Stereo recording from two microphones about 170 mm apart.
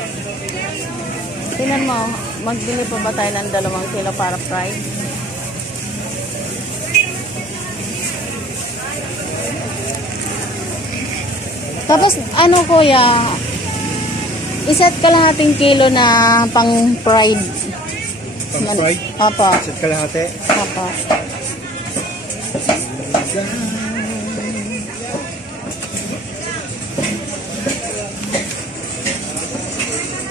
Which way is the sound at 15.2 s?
30° left (ahead or behind).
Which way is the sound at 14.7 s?
30° left (ahead or behind).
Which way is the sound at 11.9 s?
30° left (ahead or behind).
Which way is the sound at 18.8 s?
25° left (ahead or behind).